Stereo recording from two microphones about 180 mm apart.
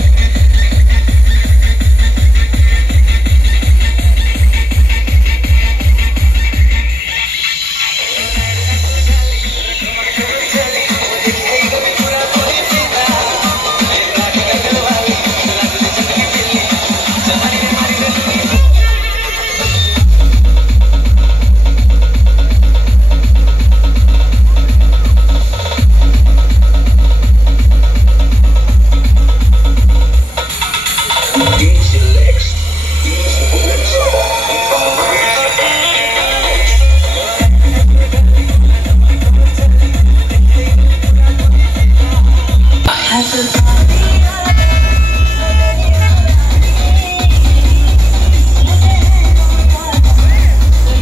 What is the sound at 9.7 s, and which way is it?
Music, 80° right.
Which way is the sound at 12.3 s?
35° right (ahead or behind).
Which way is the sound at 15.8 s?
35° right (ahead or behind).